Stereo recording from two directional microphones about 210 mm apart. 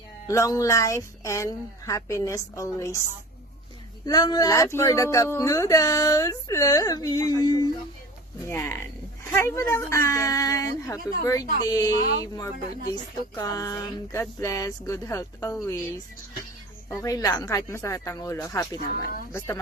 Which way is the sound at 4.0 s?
20° left (ahead or behind).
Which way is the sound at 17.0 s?
15° left (ahead or behind).